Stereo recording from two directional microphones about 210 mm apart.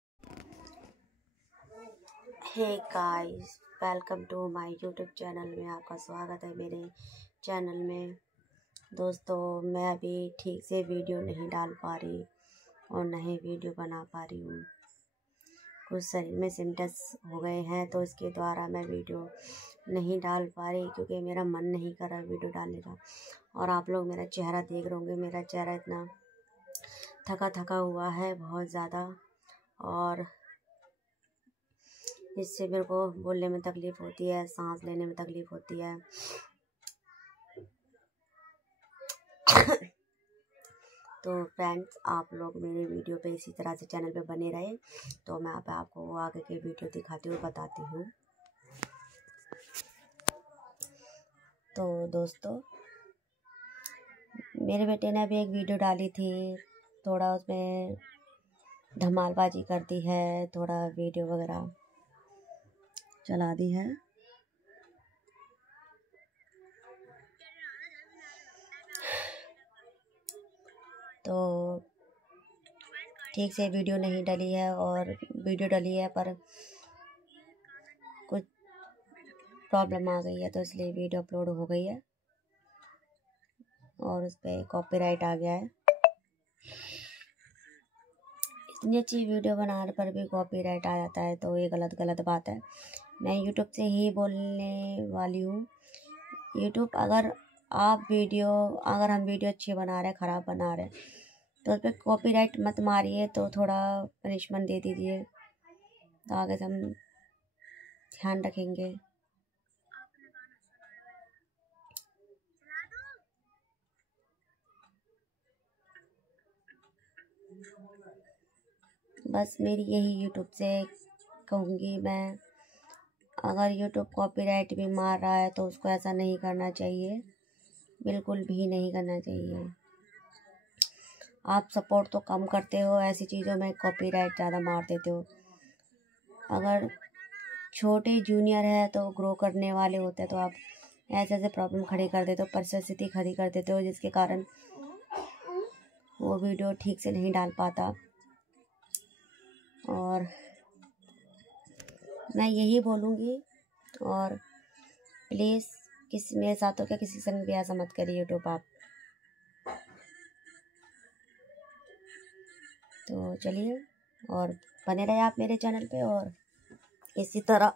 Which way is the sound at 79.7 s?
5° right (ahead or behind).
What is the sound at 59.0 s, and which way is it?
Speech, 10° right (ahead or behind).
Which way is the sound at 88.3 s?
5° right (ahead or behind).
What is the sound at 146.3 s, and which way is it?
Speech, 10° right (ahead or behind).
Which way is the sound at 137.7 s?
10° right (ahead or behind).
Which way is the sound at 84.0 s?
5° right (ahead or behind).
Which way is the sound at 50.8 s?
10° right (ahead or behind).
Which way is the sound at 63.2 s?
20° right (ahead or behind).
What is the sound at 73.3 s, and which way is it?
Speech, centre (ahead or behind).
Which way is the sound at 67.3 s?
50° right (ahead or behind).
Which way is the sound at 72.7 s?
50° right (ahead or behind).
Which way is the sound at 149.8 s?
10° right (ahead or behind).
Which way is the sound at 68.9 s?
10° right (ahead or behind).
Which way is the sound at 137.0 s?
50° right (ahead or behind).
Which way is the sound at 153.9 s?
5° right (ahead or behind).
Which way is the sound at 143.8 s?
10° right (ahead or behind).